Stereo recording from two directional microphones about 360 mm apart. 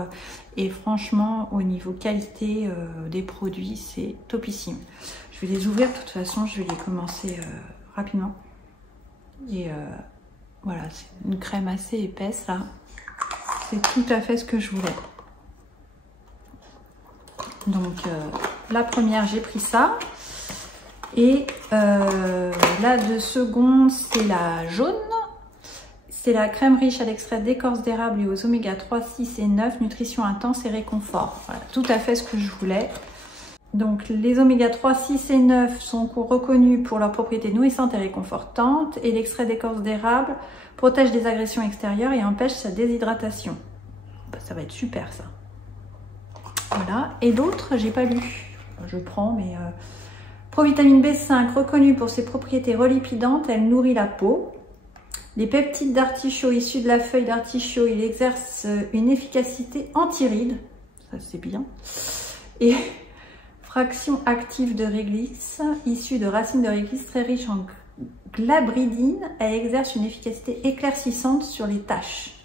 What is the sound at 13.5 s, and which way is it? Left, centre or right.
Speech, centre.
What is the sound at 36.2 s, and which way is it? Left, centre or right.
Speech, centre.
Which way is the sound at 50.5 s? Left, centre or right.
Centre.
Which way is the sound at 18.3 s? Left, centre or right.
Centre.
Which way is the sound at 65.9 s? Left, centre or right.
Centre.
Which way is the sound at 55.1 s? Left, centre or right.
Centre.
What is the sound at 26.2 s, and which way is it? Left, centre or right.
A woman's voice, centre.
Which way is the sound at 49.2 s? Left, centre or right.
Centre.